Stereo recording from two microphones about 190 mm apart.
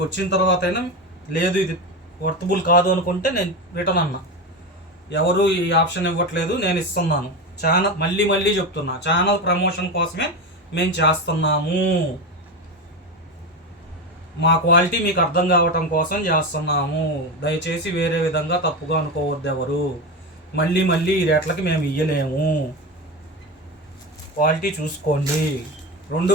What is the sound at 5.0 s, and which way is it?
Speech, 65° left (ahead or behind).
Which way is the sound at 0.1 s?
70° left (ahead or behind).